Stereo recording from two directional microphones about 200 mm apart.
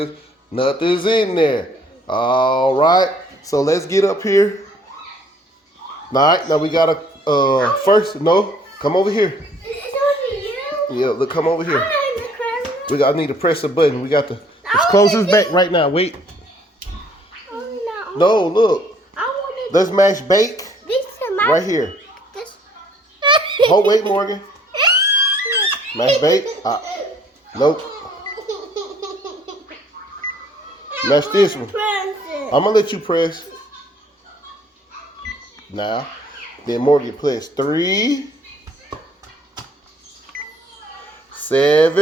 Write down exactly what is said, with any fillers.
Nothing's in there. All right. So let's get up here. All right. Now we got to uh, first, no, come over here. It's over you? Yeah, look, come over here. We got, I need to press a button. We got to, let's close this back right now. Wait. Oh, no. No, look. Let's mash bake right here. Oh, wait, Morgan. Mash bake. Uh, nope. Mash this one. I'm going to let you press. Now. Then Morgan press three. Seven.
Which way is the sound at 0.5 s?
25° left (ahead or behind).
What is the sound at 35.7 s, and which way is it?
Speech, 25° left (ahead or behind).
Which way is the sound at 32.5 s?
25° left (ahead or behind).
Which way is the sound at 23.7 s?
20° left (ahead or behind).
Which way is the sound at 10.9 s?
25° left (ahead or behind).